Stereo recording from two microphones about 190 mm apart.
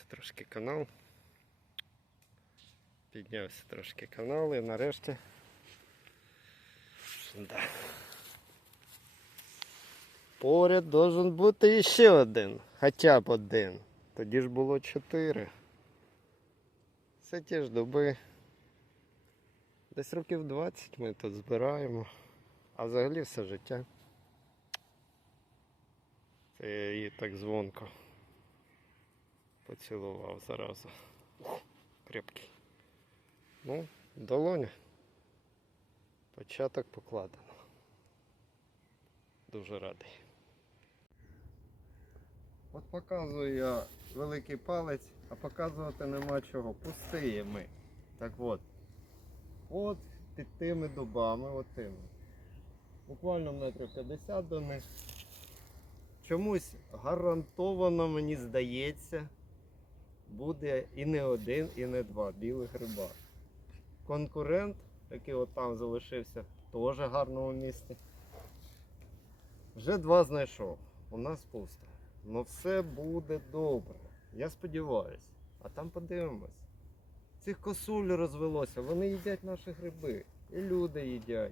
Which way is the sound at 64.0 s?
Centre (ahead or behind).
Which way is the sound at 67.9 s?
35° left (ahead or behind).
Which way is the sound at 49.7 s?
15° right (ahead or behind).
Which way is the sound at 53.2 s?
35° right (ahead or behind).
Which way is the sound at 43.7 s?
25° right (ahead or behind).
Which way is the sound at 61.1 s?
Centre (ahead or behind).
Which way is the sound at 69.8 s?
15° left (ahead or behind).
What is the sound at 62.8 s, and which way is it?
Speech, 20° right (ahead or behind).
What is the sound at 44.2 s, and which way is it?
Speech, centre (ahead or behind).